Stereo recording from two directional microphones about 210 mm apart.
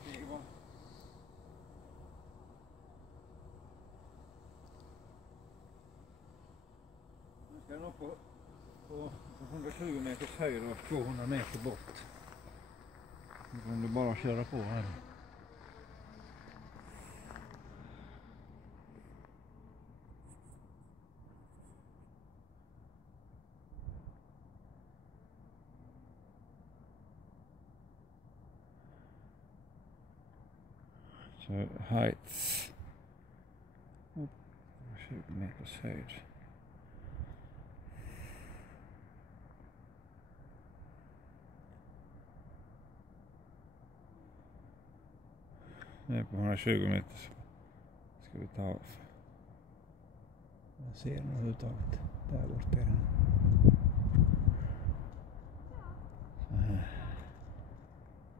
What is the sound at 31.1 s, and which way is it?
Speech, 45° right (ahead or behind).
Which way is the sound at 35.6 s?
45° right (ahead or behind).